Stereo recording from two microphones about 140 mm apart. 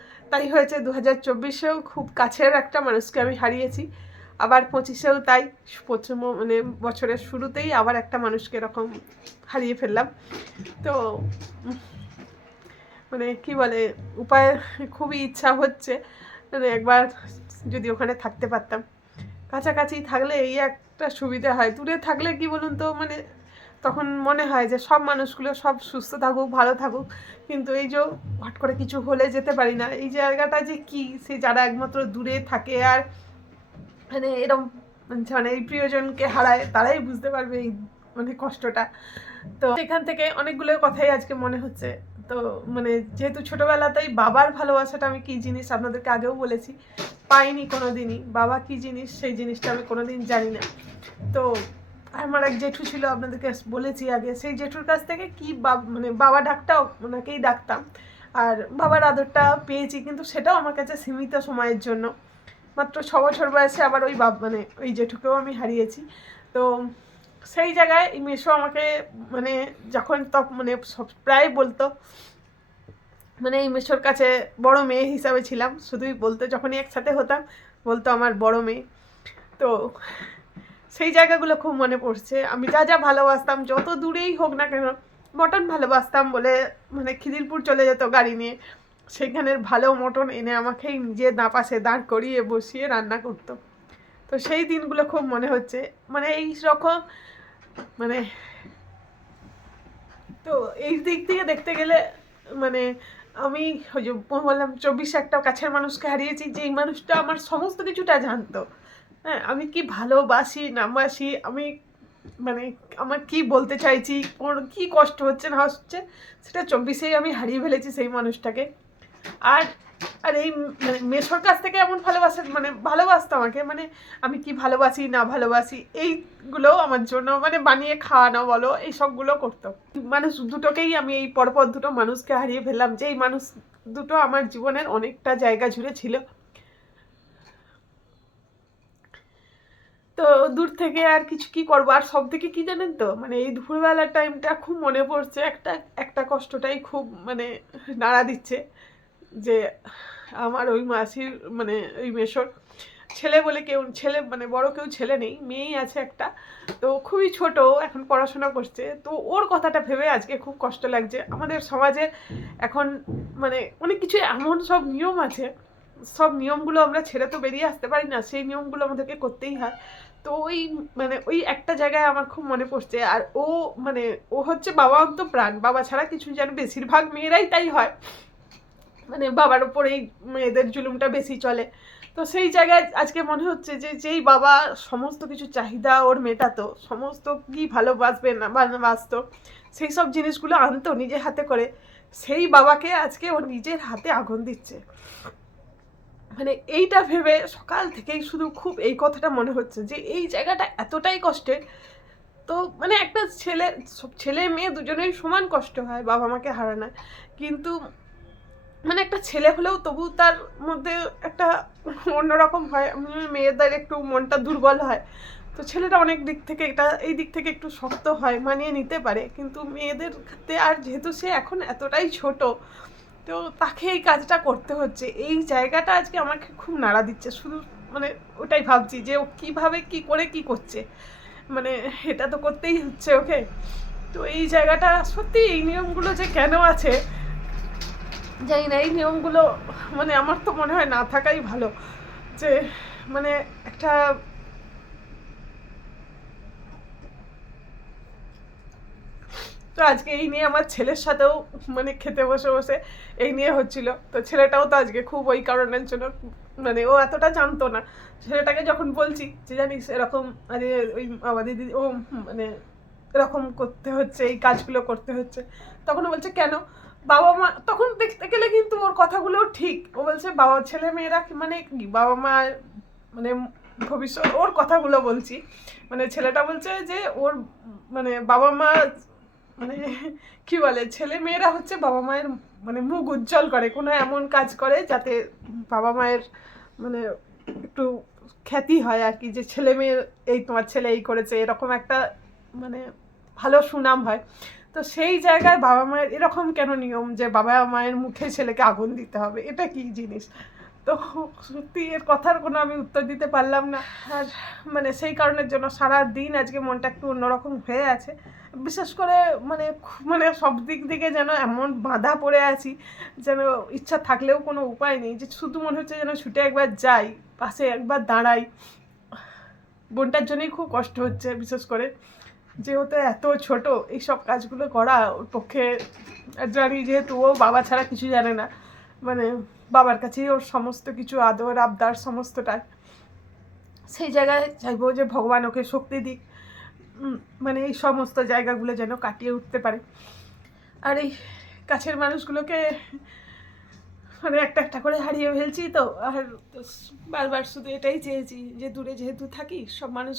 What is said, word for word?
তাই হয়েছে দু হাজার চব্বিশেও খুব কাছের একটা মানুষকে আমি হারিয়েছি, আবার পঁচিশেও তাই প্রথম মানে বছরের শুরুতেই আবার একটা মানুষকে এরকম হারিয়ে ফেললাম। তো মানে কি বলে উপায় খুবই ইচ্ছা হচ্ছে মানে একবার যদি ওখানে থাকতে পারতাম। কাছাকাছি থাকলে এই একটা সুবিধা হয়, দূরে থাকলে কি বলুন তো মানে তখন মনে হয় যে সব মানুষগুলো সব সুস্থ থাকুক ভালো থাকুক, কিন্তু এই যে হট করে কিছু হলে যেতে পারি না। এই জায়গাটা যে কি সে যারা একমাত্র দূরে থাকে আর মানে এরকম মানে এই প্রিয়জনকে হারায় তারাই বুঝতে পারবে এই মানে কষ্টটা। তো এখান থেকে অনেকগুলো কথাই আজকে মনে হচ্ছে। তো মানে যেহেতু ছোটোবেলাতেই বাবার ভালোবাসাটা আমি কী জিনিস আপনাদেরকে আগেও বলেছি, পাইনি কোনো দিনই, বাবা কী জিনিস সেই জিনিসটা আমি কোনো দিন জানি না। তো আমার এক জেঠু ছিল আপনাদেরকে বলেছি আগে, সেই জেঠুর কাছ থেকে কি মানে বাবা ডাকটাও ওনাকেই ডাকতাম, আর বাবার আদরটা পেয়েছি, কিন্তু সেটাও আমার কাছে সীমিত সময়ের জন্য। মাত্র ছ বছর বয়সে আবার ওই বাবা মানে ওই জেঠুকেও আমি হারিয়েছি। তো সেই জায়গায় এই মেশো আমাকে মানে যখন তক মানে সব প্রায় বলতো, মানে এই মেশোর কাছে বড় মেয়ে হিসাবে ছিলাম, শুধুই বলতো যখনই একসাথে হতাম বলতো আমার বড় মেয়ে। তো সেই জায়গাগুলো খুব মনে পড়ছে। আমি যা যা ভালোবাসতাম যত দূরেই হোক না কেন, মটন ভালোবাসতাম বলে মানে খিদিরপুর চলে যেত গাড়ি নিয়ে, সেখানের ভালো মটন এনে আমাকেই নিজে না পাশে দাঁড় করিয়ে বসিয়ে রান্না করতো। তো সেই দিনগুলো খুব মনে হচ্ছে, মানে এই রকম মানে তো এই দিক থেকে দেখতে গেলে মানে আমি ওই যে বললাম চব্বিশে একটা কাছের মানুষকে হারিয়েছি, যেই মানুষটা আমার সমস্ত কিছুটা জানতো। হ্যাঁ, আমি কি ভালোবাসি না বাসি, আমি মানে আমার কি বলতে চাইছি, কি কষ্ট হচ্ছে না হচ্ছে, সেটা চব্বিশেই আমি হারিয়ে ফেলেছি সেই মানুষটাকে। আর আর এই মানে মেশোর কাছ থেকে এমন ভালোবাসা মানে ভালোবাসতো আমাকে, মানে আমি কি ভালোবাসি না ভালোবাসি এইগুলোও আমার জন্য মানে বানিয়ে খাওয়ানো বলো এই সবগুলো করতো। মানুষ দুটোকেই আমি এই পরপর দুটো মানুষকে হারিয়ে ফেললাম, যে এই মানুষ দুটো আমার জীবনের অনেকটা জায়গা জুড়ে ছিল। তো দূর থেকে আর কিছু কি করবো, আর সব থেকে কী জানেন তো মানে এই দুপুরবেলার টাইমটা খুব মনে পড়ছে, একটা একটা কষ্টটাই খুব মানে নাড়া দিচ্ছে, যে আমার ওই মাসির মানে ওই মেশোর ছেলে বলে কেউ ছেলে মানে বড় কেউ ছেলে নেই, মেয়েই আছে একটা, তো খুবই ছোট, এখন পড়াশোনা করছে। তো ওর কথাটা ভেবে আজকে খুব কষ্ট লাগছে। আমাদের সমাজে এখন মানে অনেক কিছু এমন সব নিয়ম আছে, সব নিয়মগুলো আমরা ছেড়ে তো বেরিয়ে আসতে পারি না, সেই নিয়মগুলো আমাদেরকে করতেই হয়। তো ওই মানে ওই একটা জায়গায় আমার খুব মনে পড়ছে। আর ও মানে ও হচ্ছে বাবা অন্ত প্রাণ, বাবা ছাড়া কিছু যেন বেশিরভাগ মেয়েরাই তাই হয়, মানে বাবার ওপরেই মেয়েদের জুলুমটা বেশি চলে। তো সেই জায়গায় আজকে মনে হচ্ছে যে যেই বাবা সমস্ত কিছু চাহিদা ওর মেটাতো, সমস্ত কি ভালোবাসবে না বাসত, সেই সব জিনিসগুলো আনতো নিজের হাতে করে, সেই বাবাকে আজকে ওর নিজের হাতে আগুন দিচ্ছে। মানে এইটা ভেবে সকাল থেকেই শুধু খুব এই কথাটা মনে হচ্ছে যে এই জায়গাটা এতটাই কষ্টের। তো মানে একটা ছেলে, ছেলে মেয়ে দুজনেই সমান কষ্ট হয় বাবা মাকে হারানোয়, কিন্তু মানে একটা ছেলে হলেও তবু তার মধ্যে একটা অন্যরকম হয়, মেয়েদের একটু মনটা দুর্বল হয়। তো ছেলেটা অনেক দিক থেকে এটা এই দিক থেকে একটু শক্ত হয়, মানিয়ে নিতে পারে, কিন্তু মেয়েদের ক্ষেত্রে আর যেহেতু সে এখন এতটাই ছোট, তো তাকে এই কাজটা করতে হচ্ছে। এই জায়গাটা আজকে আমাকে খুব নাড়া দিচ্ছে, শুধু মানে ওটাই ভাবছি যে ও কীভাবে কী করে কি করছে, মানে এটা তো করতেই হচ্ছে ওকে। তো এই জায়গাটা সত্যি এই নিয়মগুলো যে কেন আছে জানি না, এই নিয়মগুলো মানে আমার তো মনে হয় না থাকাই ভালো। যে মানে একটা তো আজকে এই নিয়ে আমার ছেলের সাথেও মানে খেতে বসে বসে এই নিয়ে হচ্ছিল। তো ছেলেটাও তো আজকে খুব ওই কারণের জন্য মানে ও এতটা জানতো না, ছেলেটাকে যখন বলছি যে জানিস এরকম আরে ওই আমাদের দিদি ও মানে এরকম করতে হচ্ছে, এই কাজগুলো করতে হচ্ছে, তখন বলছে কেন বাবা মা, তখন দেখতে গেলে কিন্তু ওর কথাগুলো ঠিক। ও বলছে বাবা ছেলে মেয়েরা মানে কি বাবা মা মানে ভবিষ্যৎ, ওর কথাগুলো বলছি, মানে ছেলেটা বলছে যে ওর মানে বাবা মা মানে কি বলে ছেলে মেয়েরা হচ্ছে বাবা মায়ের মানে মুখ উজ্জ্বল করে, কোনো এমন কাজ করে যাতে বাবা মায়ের মানে একটু খ্যাতি হয় আর কি, যে ছেলে মেয়ের এই তোমার ছেলে এই করেছে এরকম একটা মানে ভালো সুনাম হয়। তো সেই জায়গায় বাবা মায়ের এরকম কেন নিয়ম যে বাবা মায়ের মুখে ছেলেকে আগুন দিতে হবে, এটা কি জিনিস? তো সত্যি এর কথার কোনো আমি উত্তর দিতে পারলাম না। আর মানে সেই কারণের জন্য সারা দিন আজকে মনটা একটু অন্যরকম হয়ে আছে, বিশেষ করে মানে মানে সব দিক থেকে যেন এমন বাঁধা পড়ে আছি, যেন ইচ্ছা থাকলেও কোনো উপায় নেই, যে শুধু মনে হচ্ছে যেন ছুটে একবার যাই, পাশে একবার দাঁড়াই। বোনটার জন্যই খুব কষ্ট হচ্ছে, বিশেষ করে যেহেতু এত ছোট, এইসব কাজগুলো করা ওর পক্ষে জানি, যেহেতু ও বাবা ছাড়া কিছু জানে না, মানে বাবার কাছেই ওর সমস্ত কিছু আদর আবদার সমস্তটাই। সেই জায়গায় চাইবো যে ভগবান ওকে শক্তি দিক, মানে এই সমস্ত জায়গাগুলো যেন কাটিয়ে উঠতে পারে। আর এই কাছের মানুষগুলোকে মানে একটা একটা করে হারিয়ে ফেলছি, তো আর বারবার শুধু এটাই চেয়েছি যে দূরে যেহেতু থাকি সব মানুষ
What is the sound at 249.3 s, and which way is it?
A woman's voice, 5° left (ahead or behind).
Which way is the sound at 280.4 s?
5° left (ahead or behind).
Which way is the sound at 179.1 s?
10° left (ahead or behind).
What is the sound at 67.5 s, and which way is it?
Speech, 5° left (ahead or behind).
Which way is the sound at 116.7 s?
5° left (ahead or behind).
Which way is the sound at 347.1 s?
5° left (ahead or behind).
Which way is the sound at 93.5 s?
5° left (ahead or behind).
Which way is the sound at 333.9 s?
5° left (ahead or behind).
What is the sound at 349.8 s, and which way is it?
A woman's voice, 5° left (ahead or behind).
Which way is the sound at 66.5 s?
5° left (ahead or behind).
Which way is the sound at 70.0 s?
10° left (ahead or behind).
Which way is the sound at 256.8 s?
5° left (ahead or behind).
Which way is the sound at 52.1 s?
5° left (ahead or behind).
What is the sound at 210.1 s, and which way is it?
A woman's voice, 5° left (ahead or behind).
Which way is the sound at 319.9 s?
5° left (ahead or behind).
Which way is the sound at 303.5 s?
5° left (ahead or behind).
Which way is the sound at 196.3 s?
10° left (ahead or behind).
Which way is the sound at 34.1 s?
5° left (ahead or behind).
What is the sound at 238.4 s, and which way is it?
A woman's voice, centre (ahead or behind).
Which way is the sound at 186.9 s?
5° left (ahead or behind).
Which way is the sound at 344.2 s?
10° left (ahead or behind).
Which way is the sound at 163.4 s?
10° left (ahead or behind).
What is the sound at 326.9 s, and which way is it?
A woman's voice, 5° left (ahead or behind).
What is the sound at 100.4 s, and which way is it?
A woman's voice, centre (ahead or behind).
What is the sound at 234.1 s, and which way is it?
A woman's voice, 5° left (ahead or behind).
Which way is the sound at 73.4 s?
5° left (ahead or behind).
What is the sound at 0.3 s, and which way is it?
A woman's voice, 5° left (ahead or behind).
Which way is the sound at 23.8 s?
5° left (ahead or behind).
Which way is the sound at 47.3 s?
10° left (ahead or behind).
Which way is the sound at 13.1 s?
5° left (ahead or behind).